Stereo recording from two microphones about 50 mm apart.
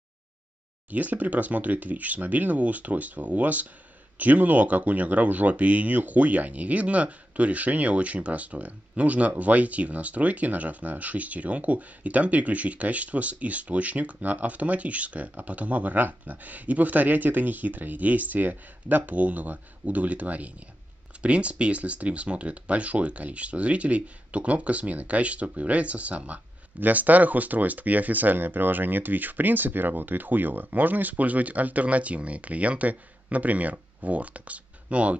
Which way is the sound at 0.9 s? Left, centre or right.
Right.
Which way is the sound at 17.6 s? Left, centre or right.
Right.